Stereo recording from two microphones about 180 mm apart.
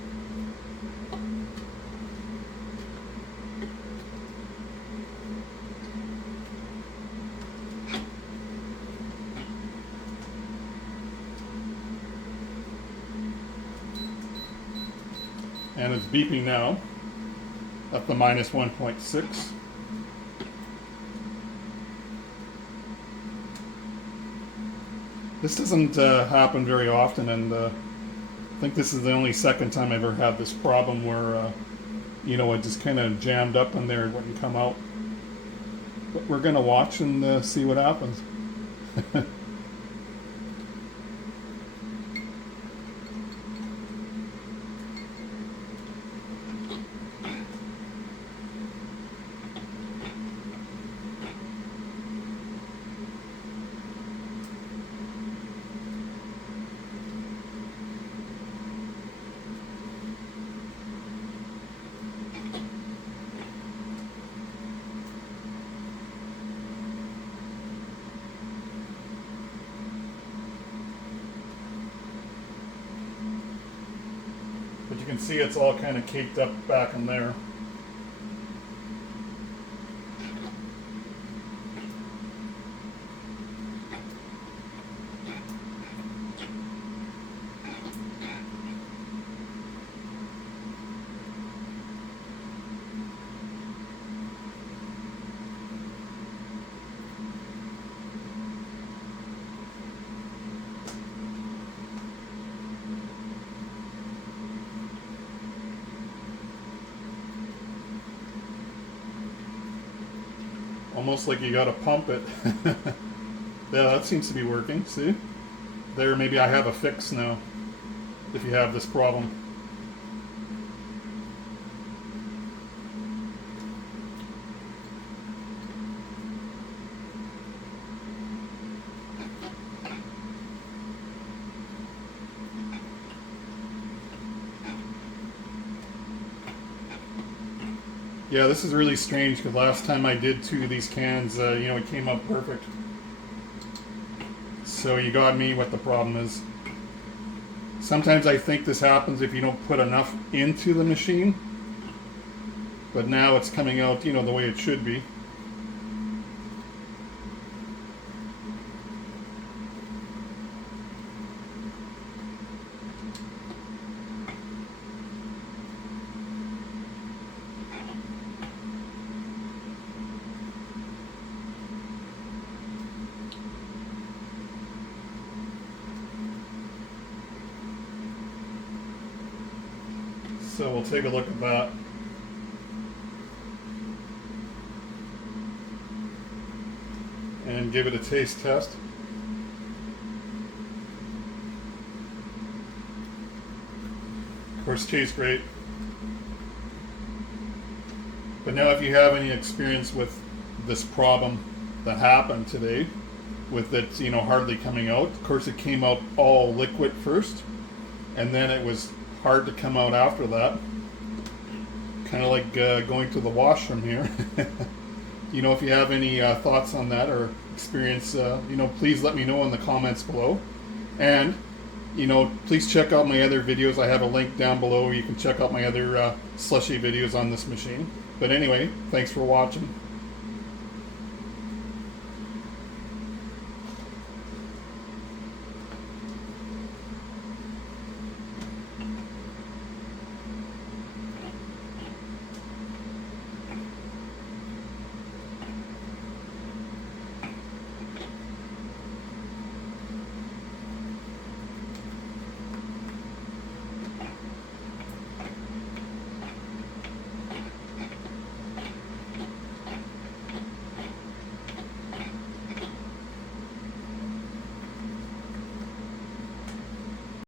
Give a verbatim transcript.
And it's beeping now at the minus one point six. This doesn't uh, happen very often, and uh, I think this is the only second time I've ever had this problem where, uh, you know, it just kind of jammed up in there and wouldn't come out. But we're going to watch and uh, see what happens. But you can see it's all kind of caked up back in there. Almost like you gotta pump it. Yeah, that seems to be working. See? There, maybe I have a fix now if you have this problem. Yeah, this is really strange because last time I did two of these cans, uh, you know, it came up perfect. So you got me what the problem is. Sometimes I think this happens if you don't put enough into the machine. But now it's coming out, you know, the way it should be. So we'll take a look at that. And give it a taste test. Of course, tastes great. But now if you have any experience with this problem that happened today, with it, you know, hardly coming out, of course it came out all liquid first, and then it was hard to come out after that. Kind of like uh, going to the washroom here. You know, if you have any uh, thoughts on that or experience, uh, you know, please let me know in the comments below. And, you know, please check out my other videos. I have a link down below where you can check out my other uh, slushy videos on this machine. But anyway, thanks for watching.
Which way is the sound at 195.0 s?
50° left (ahead or behind).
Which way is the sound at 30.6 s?
45° left (ahead or behind).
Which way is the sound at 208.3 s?
55° left (ahead or behind).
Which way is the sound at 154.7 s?
55° left (ahead or behind).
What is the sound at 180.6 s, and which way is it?
A man's voice, 45° left (ahead or behind).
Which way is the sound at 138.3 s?
60° left (ahead or behind).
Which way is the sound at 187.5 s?
50° left (ahead or behind).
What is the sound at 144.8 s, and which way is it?
Speech, 55° left (ahead or behind).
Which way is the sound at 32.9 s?
45° left (ahead or behind).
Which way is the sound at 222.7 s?
55° left (ahead or behind).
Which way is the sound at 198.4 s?
50° left (ahead or behind).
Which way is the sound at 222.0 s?
50° left (ahead or behind).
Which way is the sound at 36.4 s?
45° left (ahead or behind).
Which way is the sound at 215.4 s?
55° left (ahead or behind).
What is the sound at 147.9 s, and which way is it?
Speech, 55° left (ahead or behind).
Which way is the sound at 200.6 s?
60° left (ahead or behind).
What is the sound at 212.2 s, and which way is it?
Speech, 55° left (ahead or behind).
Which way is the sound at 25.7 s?
55° left (ahead or behind).